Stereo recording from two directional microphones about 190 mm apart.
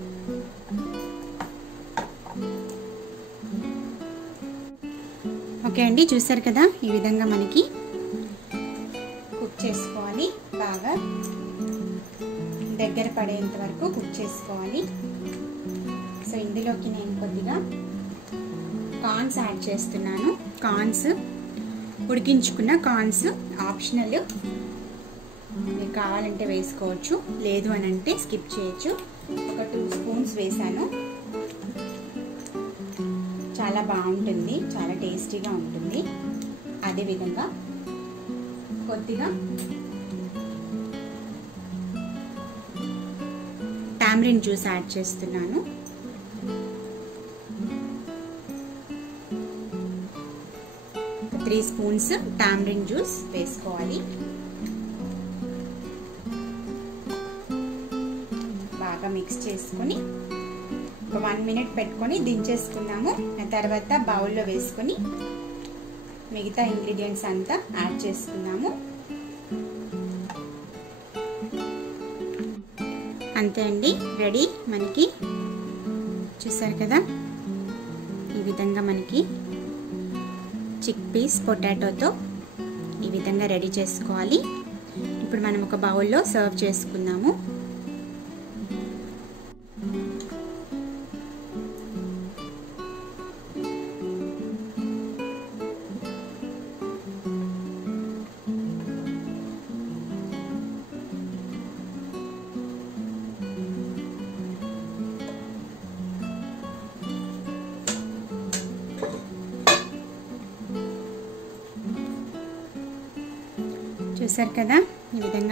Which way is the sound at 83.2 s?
60° right (ahead or behind).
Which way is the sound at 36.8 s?
50° right (ahead or behind).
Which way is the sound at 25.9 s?
55° right (ahead or behind).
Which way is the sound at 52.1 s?
60° right (ahead or behind).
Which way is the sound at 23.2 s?
60° right (ahead or behind).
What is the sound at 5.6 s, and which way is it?
A woman's voice, 45° right (ahead or behind).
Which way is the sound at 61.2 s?
50° right (ahead or behind).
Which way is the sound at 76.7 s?
60° right (ahead or behind).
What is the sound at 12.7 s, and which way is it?
Speech, 50° right (ahead or behind).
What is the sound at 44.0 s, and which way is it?
A woman's voice, 60° right (ahead or behind).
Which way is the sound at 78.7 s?
60° right (ahead or behind).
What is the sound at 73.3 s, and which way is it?
A woman's voice, 65° right (ahead or behind).